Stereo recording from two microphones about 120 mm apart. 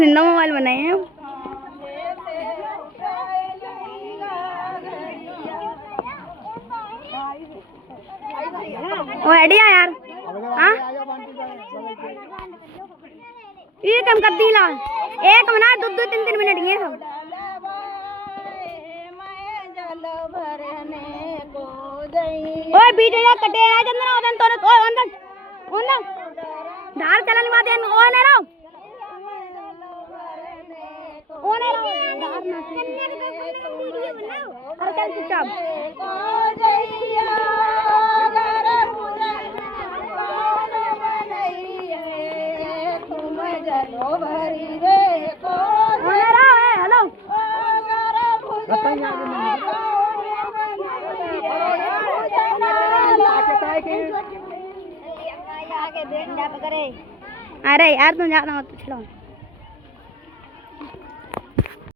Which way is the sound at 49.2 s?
5° left (ahead or behind).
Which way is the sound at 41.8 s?
25° left (ahead or behind).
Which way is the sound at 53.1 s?
60° left (ahead or behind).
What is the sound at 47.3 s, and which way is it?
Female singing, 45° left (ahead or behind).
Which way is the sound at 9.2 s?
25° right (ahead or behind).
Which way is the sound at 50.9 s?
25° left (ahead or behind).